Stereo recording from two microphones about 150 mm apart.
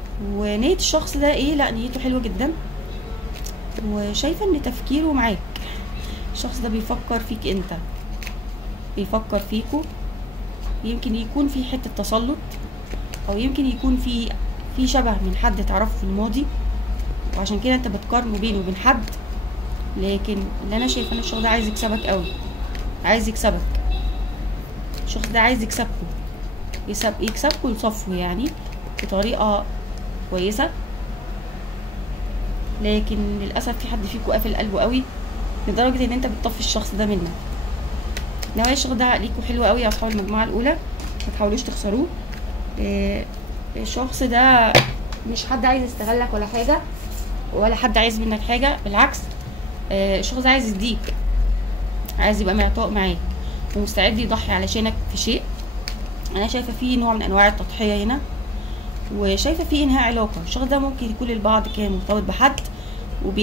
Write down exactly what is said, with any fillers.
ونية الشخص ده ايه؟ لا نيته حلوة جدا، وشايفة ان تفكيره معاك. الشخص ده بيفكر فيك انت، بيفكر فيكو. يمكن يكون في حتة تسلط، او يمكن يكون في في شبه من حد تعرفه في الماضي، وعشان كده انت بتقارنه بينه وبين حد. لكن اللي انا شايفه ان الشخص ده عايز يكسبك قوي، عايز يكسبك. الشخص ده عايز يكسبكم، يكسب يكسبكم لصفه يعني بطريقه كويسه. لكن للاسف في حد فيكم قافل قلبه قوي لدرجه ان انت بتطفي الشخص ده منك. نوايا الشخص ده ليكوا حلوه قوي يا اصحاب المجموعه الاولى، ما تحاولوش تخسروه. إيه الشخص ده مش حد عايز يستغلك ولا حاجه، ولا حد عايز منك حاجه، بالعكس. إيه الشخص ده عايز يديك، عايز يبقى معطاء معاك ومستعد يضحي علشانك في شيء. انا شايفه فيه نوع من انواع التضحيه هنا، وشايفه فيه انهاء علاقه. الشخص ده ممكن يكون البعض كان مرتبط بحد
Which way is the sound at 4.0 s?
50° right (ahead or behind).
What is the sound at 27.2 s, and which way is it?
A woman's voice, 50° right (ahead or behind).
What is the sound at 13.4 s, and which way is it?
A woman's voice, 50° right (ahead or behind).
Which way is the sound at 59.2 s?
50° right (ahead or behind).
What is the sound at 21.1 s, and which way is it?
Speech, 50° right (ahead or behind).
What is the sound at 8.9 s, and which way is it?
A woman's voice, 50° right (ahead or behind).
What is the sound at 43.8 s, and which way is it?
A woman's voice, 45° right (ahead or behind).